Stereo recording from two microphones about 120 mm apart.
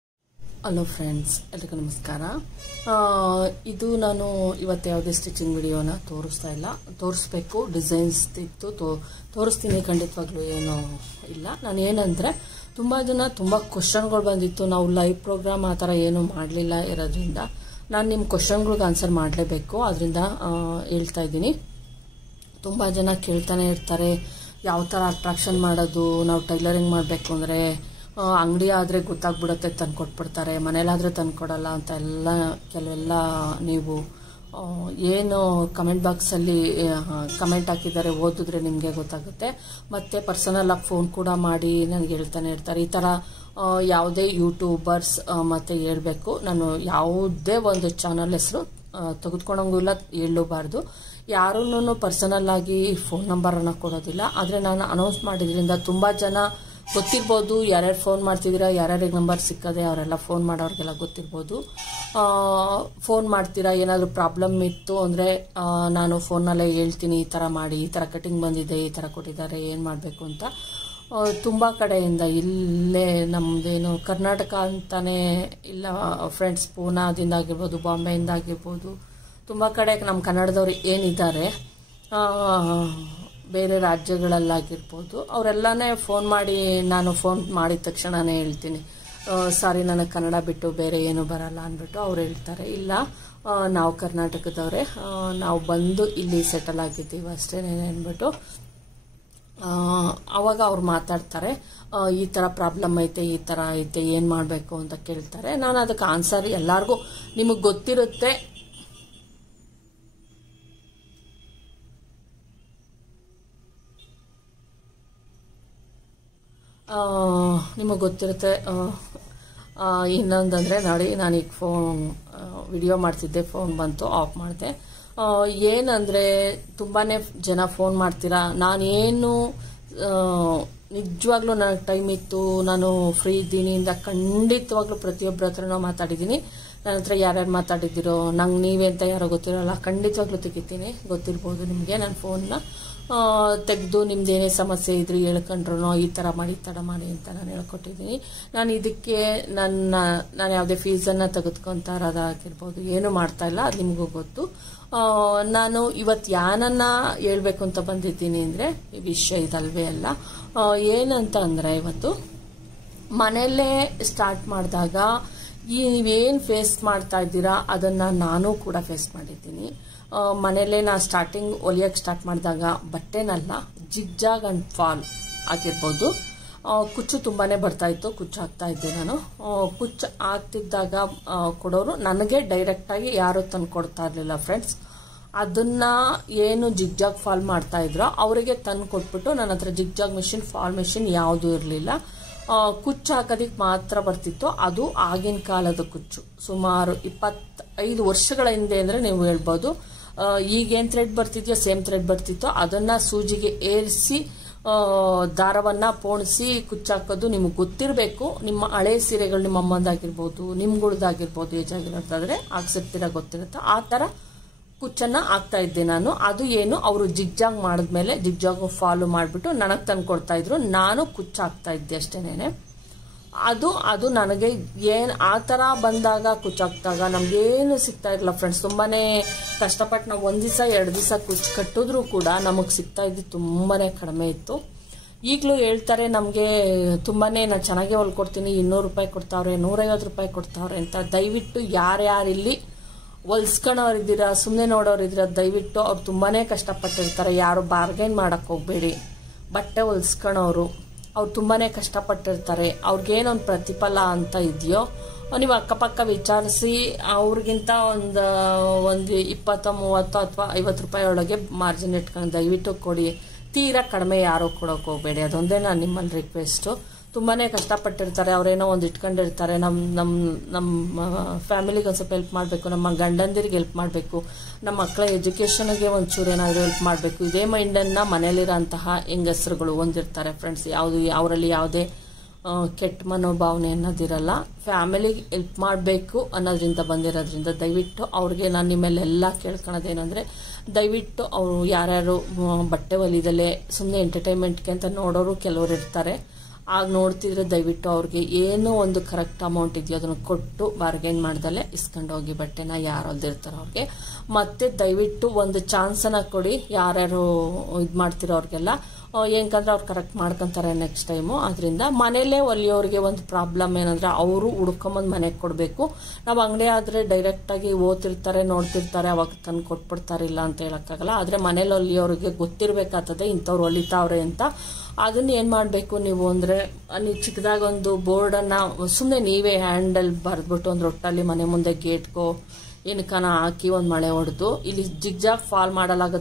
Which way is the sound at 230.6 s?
30° left (ahead or behind).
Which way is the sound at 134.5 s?
35° left (ahead or behind).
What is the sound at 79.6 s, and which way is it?
Speech, 30° left (ahead or behind).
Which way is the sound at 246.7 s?
35° left (ahead or behind).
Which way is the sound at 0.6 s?
30° left (ahead or behind).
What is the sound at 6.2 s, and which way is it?
Speech, 55° left (ahead or behind).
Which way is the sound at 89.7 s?
25° left (ahead or behind).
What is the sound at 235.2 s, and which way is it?
Speech, 50° left (ahead or behind).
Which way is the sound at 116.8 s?
35° left (ahead or behind).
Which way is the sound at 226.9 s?
25° left (ahead or behind).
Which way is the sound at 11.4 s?
35° left (ahead or behind).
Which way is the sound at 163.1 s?
35° left (ahead or behind).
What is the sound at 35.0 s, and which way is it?
Speech, 35° left (ahead or behind).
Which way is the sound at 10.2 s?
40° left (ahead or behind).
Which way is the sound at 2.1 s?
25° left (ahead or behind).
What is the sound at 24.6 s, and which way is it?
Speech, 25° left (ahead or behind).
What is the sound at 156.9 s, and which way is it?
A woman's voice, 30° left (ahead or behind).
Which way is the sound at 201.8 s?
40° left (ahead or behind).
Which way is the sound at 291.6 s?
40° left (ahead or behind).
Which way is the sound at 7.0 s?
30° left (ahead or behind).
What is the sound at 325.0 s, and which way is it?
A woman's voice, 45° left (ahead or behind).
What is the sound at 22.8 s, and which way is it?
A woman's voice, 55° left (ahead or behind).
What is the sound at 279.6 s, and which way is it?
A woman's voice, 30° left (ahead or behind).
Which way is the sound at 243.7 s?
35° left (ahead or behind).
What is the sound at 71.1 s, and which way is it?
Speech, 30° left (ahead or behind).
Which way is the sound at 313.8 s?
40° left (ahead or behind).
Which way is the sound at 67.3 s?
35° left (ahead or behind).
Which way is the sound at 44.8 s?
35° left (ahead or behind).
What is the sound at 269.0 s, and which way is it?
A woman's voice, 40° left (ahead or behind).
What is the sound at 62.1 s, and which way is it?
Speech, 35° left (ahead or behind).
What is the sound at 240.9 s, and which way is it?
Speech, 50° left (ahead or behind).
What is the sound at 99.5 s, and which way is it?
Speech, 65° left (ahead or behind).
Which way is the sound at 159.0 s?
55° left (ahead or behind).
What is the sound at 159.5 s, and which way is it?
A woman's voice, 35° left (ahead or behind).